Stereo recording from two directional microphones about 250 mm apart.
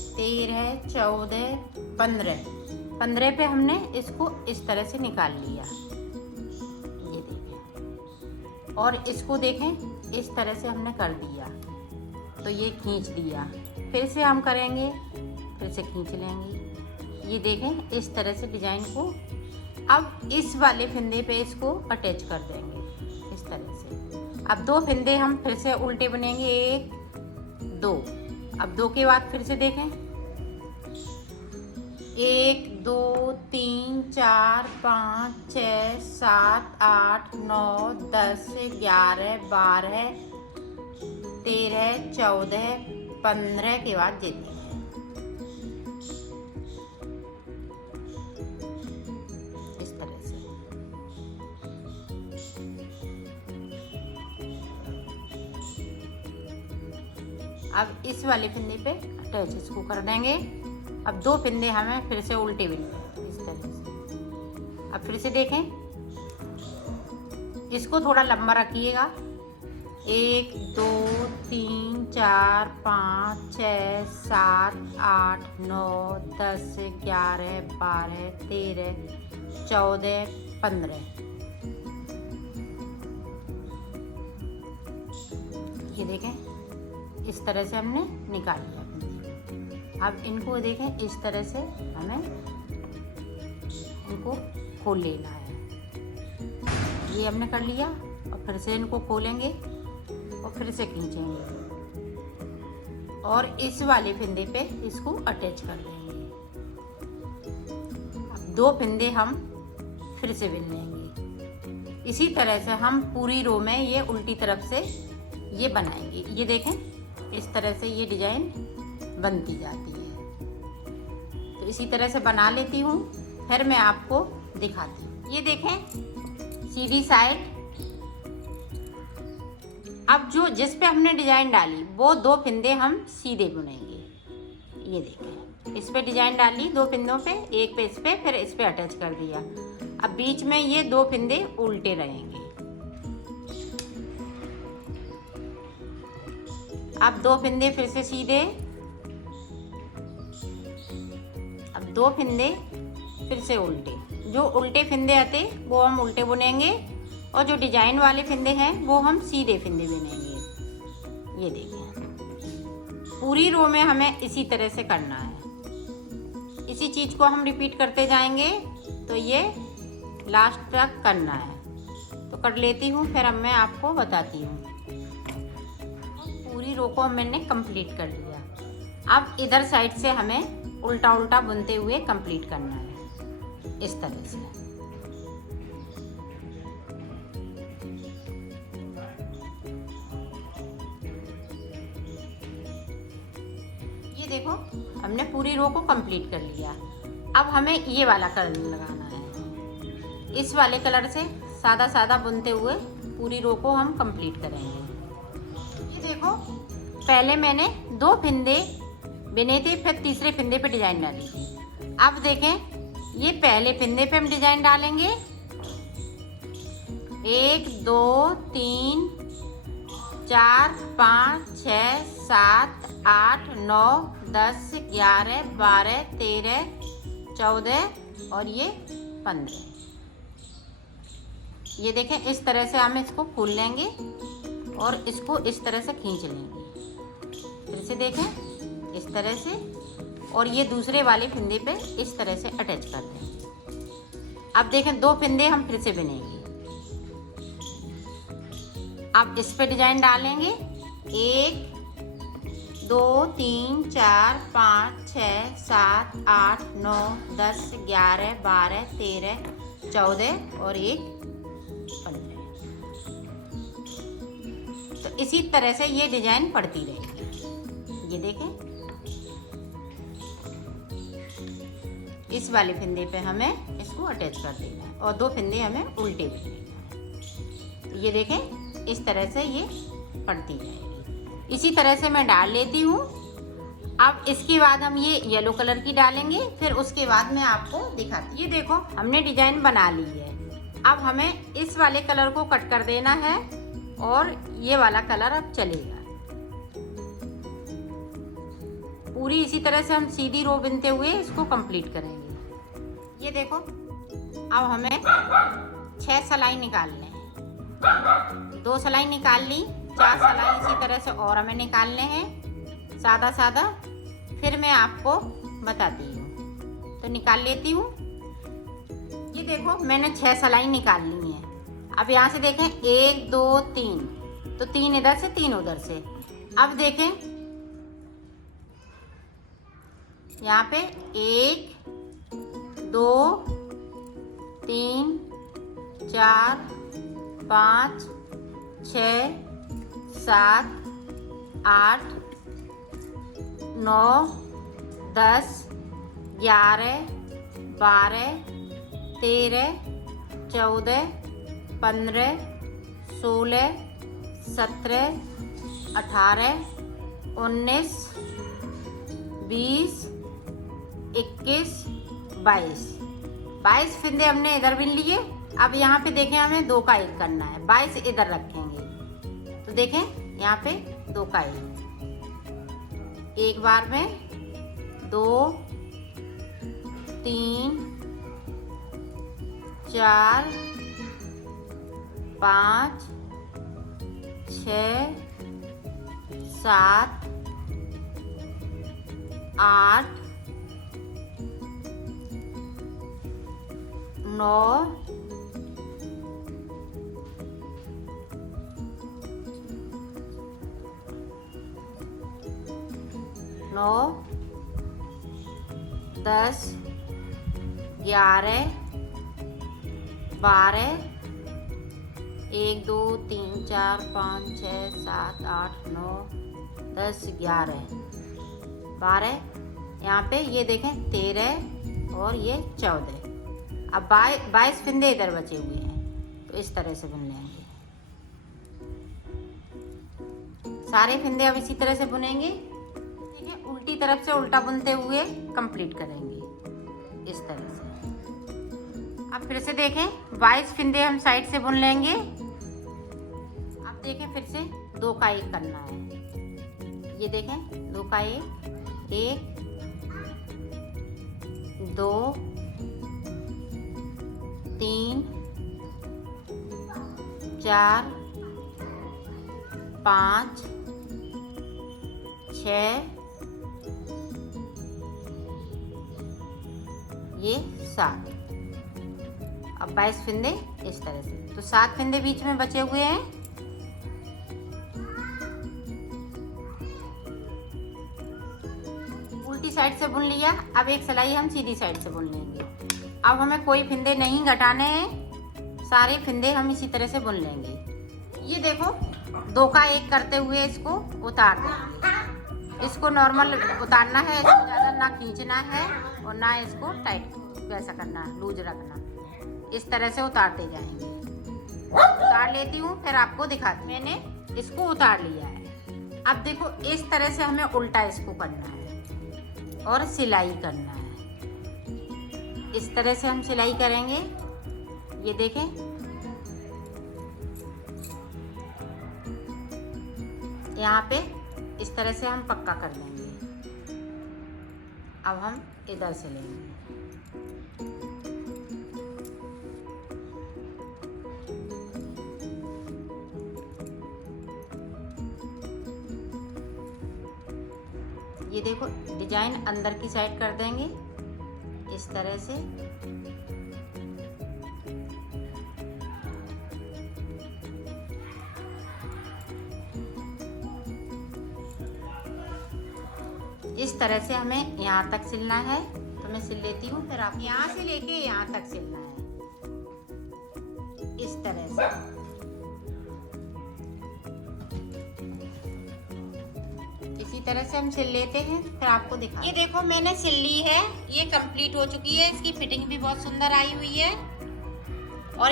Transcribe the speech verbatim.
तेरह, चौदह, पंद्रह पंद्रह पे हमने इसको इस तरह से निकाल लिया, ये देखें, और इसको देखें इस तरह से हमने कर दिया, तो ये खींच दिया। फिर से हम करेंगे, फिर से खींच लेंगे, ये देखें इस तरह से डिजाइन को। अब इस वाले फंदे पे इसको अटैच कर देंगे इस तरह से। अब दो फंदे हम फिर से उल्टे बनेंगे, एक दो। अब दो के बाद फिर से देखें, एक दो तीन चार पाँच छः सात आठ नौ दस ग्यारह बारह तेरह चौदह पंद्रह के बाद देते हैं। इस तरह से अब इस वाले फंदे पे अटैच इसको कर देंगे। अब दो फंदे हमें फिर से उल्टे बिनने इस तरह से। अब फिर से देखें, इसको थोड़ा लंबा रखिएगा, एक दो तीन चार पाँच छः सात आठ नौ दस ग्यारह बारह तेरह चौदह पंद्रह, ये देखें इस तरह से हमने निकाल लिया। अब इनको देखें इस तरह से हमें इनको खोल लेना है, ये हमने कर लिया। और फिर से इनको खोलेंगे और फिर से खींचेंगे और इस वाले फंदे पे इसको अटैच कर देंगे। अब दो फंदे हम फिर से बिन लेंगे। इसी तरह से हम पूरी रो में ये उल्टी तरफ से ये बनाएंगे। ये देखें इस तरह से ये डिजाइन बनती जाती है। तो इसी तरह से बना लेती हूँ, फिर मैं आपको दिखाती हूँ। ये देखें सीधी साइड। अब जो जिस पे हमने डिजाइन डाली वो दो फंदे हम सीधे बुनेंगे। ये देखें इस पे डिजाइन डाली दो फंदों पे, एक पे इस पे, फिर इस पे अटैच कर दिया। अब बीच में ये दो फंदे उल्टे रहेंगे। अब दो फंदे फिर से सीधे, अब दो फंदे फिर से उल्टे। जो उल्टे फंदे आते वो हम उल्टे बुनेंगे और जो डिजाइन वाले फंदे हैं वो हम सीधे फंदे बुनेंगे। ये देखिए पूरी रो में हमें इसी तरह से करना है। इसी चीज़ को हम रिपीट करते जाएंगे तो ये लास्ट तक करना है। तो कर लेती हूँ, फिर अब मैं आपको बताती हूँ। पूरी रो को मैंने कंप्लीट कर लिया। अब इधर साइड से हमें उल्टा उल्टा बुनते हुए कंप्लीट करना है इस तरह से। ये देखो हमने पूरी रो को कंप्लीट कर लिया। अब हमें ये वाला कलर लगाना है। इस वाले कलर से सादा सादा बुनते हुए पूरी रो को हम कंप्लीट करेंगे। ये देखो पहले मैंने दो फिंदे बिने थे, फिर तीसरे फिंदे पे डिजाइन डाली थी। अब देखें ये पहले फिंदे पे हम डिजाइन डालेंगे। एक दो तीन चार पाँच छः सात आठ नौ दस ग्यारह बारह तेरह चौदह और ये पंद्रह। ये देखें इस तरह से हम इसको खोल लेंगे और इसको इस तरह से खींच लेंगे। फिर से देखें इस तरह से, और ये दूसरे वाले फिंदे पे इस तरह से अटैच कर दें। अब देखें दो फिंदे हम फिर से बिनेंगे। अब इस पे डिजाइन डालेंगे। एक दो तीन चार पाँच छः सात आठ नौ दस ग्यारह बारह तेरह चौदह और एक पंद्रह। तो इसी तरह से ये डिजाइन पड़ती रहेगी। ये देखें इस वाले फिंदे पे हमें इसको अटैच कर देना है और दो फिंदे हमें उल्टे भी देना है। ये देखें इस तरह से ये पड़ती रहेगी। इसी तरह से मैं डाल लेती हूँ। अब इसके बाद हम ये येलो कलर की डालेंगे, फिर उसके बाद मैं आपको दिखाती हूँ। ये देखो हमने डिजाइन बना ली है। अब हमें इस वाले कलर को कट कर देना है और ये वाला कलर अब चलेगा। पूरी इसी तरह से हम सीधी रो बिनते हुए इसको कंप्लीट करेंगे। ये देखो, अब हमें छह सिलाई निकालने हैं। दो सिलाई निकाल ली, चार सिलाई इसी तरह से और हमें निकालने हैं सादा सादा, फिर मैं आपको बताती हूँ। तो निकाल लेती हूँ। ये देखो मैंने छह सिलाई निकाल ली है। अब यहाँ से देखें, एक दो तीन, तो तीन इधर से तीन उधर से। अब देखें यहाँ पे एक दो तीन चार पाँच छः सात आठ नौ दस ग्यारह बारह तेरह चौदह पंद्रह सोलह सत्रह अठारह उन्नीस बीस इक्कीस बाईस बाईस फिंदे हमने इधर बिन लिए। अब यहाँ पे देखें, हमें दो का एक करना है, बाईस इधर रखेंगे। तो देखें यहाँ पे दो का एक, एक बार में दो तीन चार पाँच छ सात आठ नौ नौ दस ग्यारह बारह एक दो तीन चार पाँच छः सात आठ नौ दस ग्यारह बारह, यहाँ पे ये देखें तेरह और ये चौदह। अब बाईस फिंदे इधर बचे हुए हैं, तो इस तरह से बुन लेंगे। सारे फिंदे अब इसी तरह से बुनेंगे। ठीक है, उल्टी तरफ से उल्टा बुनते हुए कंप्लीट करेंगे इस तरह से। अब फिर से देखें, बाईस फिंदे हम साइड से बुन लेंगे। अब देखें फिर से दो का एक करना है। ये देखें दो का एक, एक दो तीन चार पाँच छः ये सात। अब बाईस फिंदे इस तरह से, तो सात फिंदे बीच में बचे हुए हैं। उल्टी साइड से बुन लिया। अब एक सिलाई हम सीधी साइड से बुन लेंगे। अब हमें कोई फिंदे नहीं घटाने हैं, सारे फिंदे हम इसी तरह से बुन लेंगे। ये देखो दो का एक करते हुए इसको उतार देंगे। इसको नॉर्मल उतारना है, इसको ज़्यादा ना खींचना है और ना इसको टाइट वैसा करना, लूज रखना। इस तरह से उतारते जाएंगे। उतार लेती हूँ, फिर आपको दिखाती। मैंने इसको उतार लिया है। अब देखो इस तरह से हमें उल्टा इसको करना है और सिलाई करना है। इस तरह से हम सिलाई करेंगे। ये देखें, यहाँ पे इस तरह से हम पक्का कर देंगे। अब हम इधर से लेंगे। ये देखो डिजाइन अंदर की साइड कर देंगे इस तरह से। इस तरह से हमें यहाँ तक सिलना है, तो मैं सिल लेती हूँ, फिर आप यहाँ से लेके यहाँ तक सिलना है इस तरह से। इसी तरह से हम सिल लेते हैं, फिर आपको दिखा। ये देखो मैंने सिल ली है, ये कंप्लीट हो चुकी है। इसकी फिटिंग भी बहुत सुंदर आई हुई है।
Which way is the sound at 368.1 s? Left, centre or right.
Centre.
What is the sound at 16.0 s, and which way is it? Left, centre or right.
A woman's voice, centre.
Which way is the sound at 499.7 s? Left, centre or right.
Centre.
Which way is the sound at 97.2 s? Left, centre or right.
Centre.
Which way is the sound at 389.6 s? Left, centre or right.
Centre.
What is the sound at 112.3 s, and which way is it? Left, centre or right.
A woman's voice, centre.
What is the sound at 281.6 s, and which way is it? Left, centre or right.
A woman's voice, centre.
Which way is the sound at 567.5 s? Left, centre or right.
Left.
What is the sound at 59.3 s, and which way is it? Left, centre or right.
A woman's voice, centre.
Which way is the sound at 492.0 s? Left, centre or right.
Left.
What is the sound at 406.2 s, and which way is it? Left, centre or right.
Speech, centre.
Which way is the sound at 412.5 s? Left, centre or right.
Left.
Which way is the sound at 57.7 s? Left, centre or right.
Centre.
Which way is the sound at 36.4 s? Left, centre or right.
Left.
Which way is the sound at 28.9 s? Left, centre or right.
Centre.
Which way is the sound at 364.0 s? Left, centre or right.
Centre.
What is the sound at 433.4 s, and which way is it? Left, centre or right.
A woman's voice, centre.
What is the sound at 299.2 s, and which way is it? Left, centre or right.
A woman's voice, centre.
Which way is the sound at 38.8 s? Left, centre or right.
Left.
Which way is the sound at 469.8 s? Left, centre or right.
Centre.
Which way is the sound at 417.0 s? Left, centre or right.
Centre.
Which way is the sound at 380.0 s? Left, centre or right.
Centre.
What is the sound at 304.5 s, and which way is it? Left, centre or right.
A woman's voice, left.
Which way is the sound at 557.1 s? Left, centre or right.
Left.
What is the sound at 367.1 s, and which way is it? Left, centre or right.
A woman's voice, centre.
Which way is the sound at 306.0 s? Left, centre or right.
Centre.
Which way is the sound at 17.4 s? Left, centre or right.
Centre.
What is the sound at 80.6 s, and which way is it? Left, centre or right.
A woman's voice, centre.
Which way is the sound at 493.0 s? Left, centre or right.
Centre.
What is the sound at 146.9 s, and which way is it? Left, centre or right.
A woman's voice, left.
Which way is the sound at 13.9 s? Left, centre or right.
Centre.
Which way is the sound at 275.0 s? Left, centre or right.
Left.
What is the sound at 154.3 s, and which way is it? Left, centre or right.
A woman's voice, left.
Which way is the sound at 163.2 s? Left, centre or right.
Left.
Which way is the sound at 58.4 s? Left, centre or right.
Left.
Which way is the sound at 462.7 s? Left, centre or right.
Centre.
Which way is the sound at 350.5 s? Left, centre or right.
Centre.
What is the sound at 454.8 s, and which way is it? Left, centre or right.
Speech, left.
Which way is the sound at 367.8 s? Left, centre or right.
Left.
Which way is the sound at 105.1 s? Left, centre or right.
Left.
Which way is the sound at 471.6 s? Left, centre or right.
Centre.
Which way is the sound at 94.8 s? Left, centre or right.
Centre.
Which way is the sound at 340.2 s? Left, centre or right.
Centre.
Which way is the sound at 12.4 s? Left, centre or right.
Centre.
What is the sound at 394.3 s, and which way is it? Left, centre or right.
Music, centre.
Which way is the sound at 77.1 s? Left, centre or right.
Centre.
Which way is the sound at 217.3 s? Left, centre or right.
Centre.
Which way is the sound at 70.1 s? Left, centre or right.
Left.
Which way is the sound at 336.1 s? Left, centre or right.
Centre.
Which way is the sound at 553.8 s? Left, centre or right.
Centre.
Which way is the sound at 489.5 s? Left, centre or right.
Centre.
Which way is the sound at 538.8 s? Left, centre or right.
Centre.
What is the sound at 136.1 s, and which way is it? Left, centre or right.
A woman's voice, centre.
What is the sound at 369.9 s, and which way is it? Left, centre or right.
Speech, centre.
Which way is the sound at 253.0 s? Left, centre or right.
Left.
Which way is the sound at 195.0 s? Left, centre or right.
Centre.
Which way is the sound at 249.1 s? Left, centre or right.
Centre.